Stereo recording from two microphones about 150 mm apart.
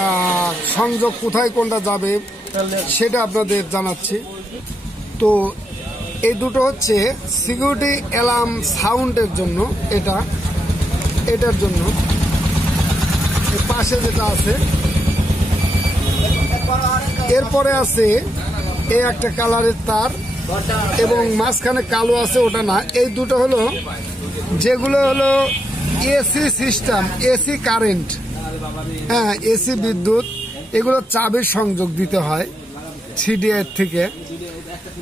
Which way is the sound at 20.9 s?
Centre (ahead or behind).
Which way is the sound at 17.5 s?
15° left (ahead or behind).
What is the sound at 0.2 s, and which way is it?
Speech, 10° left (ahead or behind).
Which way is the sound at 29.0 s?
Centre (ahead or behind).